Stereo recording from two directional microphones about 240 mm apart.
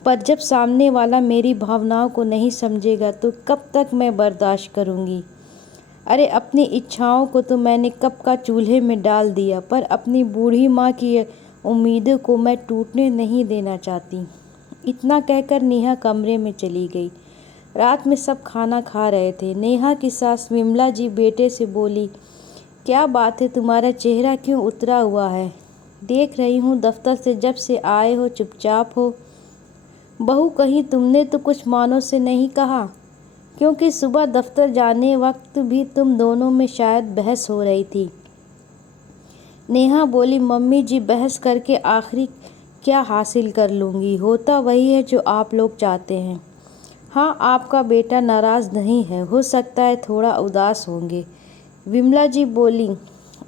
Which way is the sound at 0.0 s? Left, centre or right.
Left.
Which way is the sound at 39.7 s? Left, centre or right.
Left.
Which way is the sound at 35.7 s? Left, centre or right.
Left.